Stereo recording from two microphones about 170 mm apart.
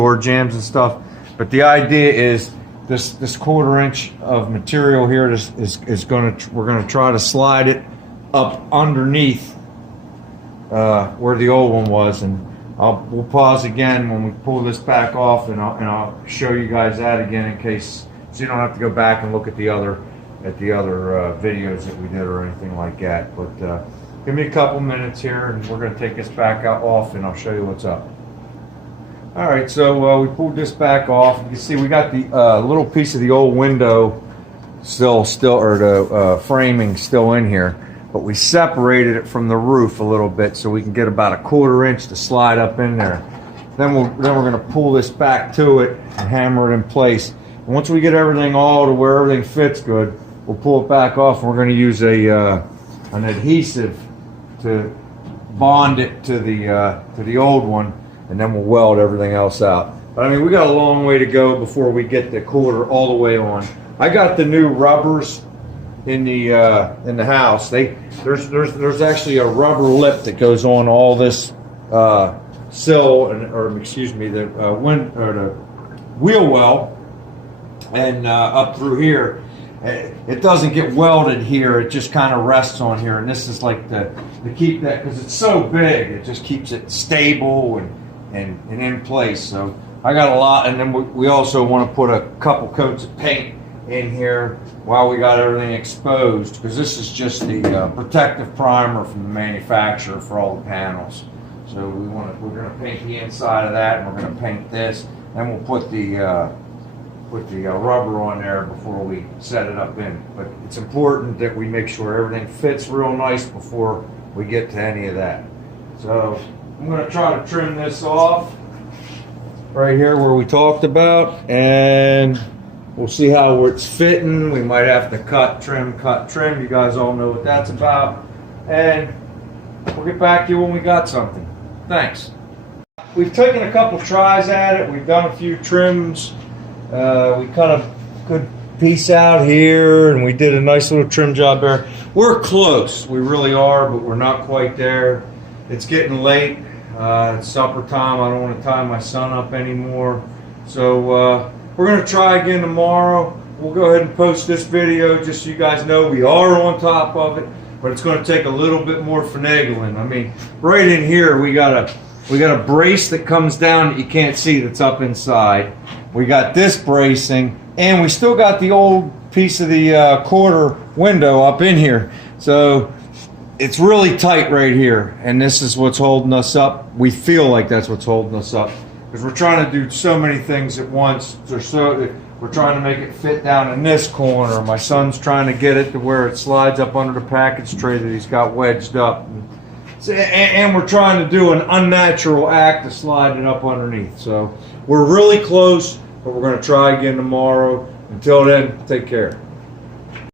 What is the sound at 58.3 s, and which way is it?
Speech, 20° right (ahead or behind).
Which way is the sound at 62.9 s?
25° right (ahead or behind).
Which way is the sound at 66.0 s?
35° right (ahead or behind).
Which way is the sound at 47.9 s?
20° right (ahead or behind).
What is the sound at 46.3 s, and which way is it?
Speech, 35° right (ahead or behind).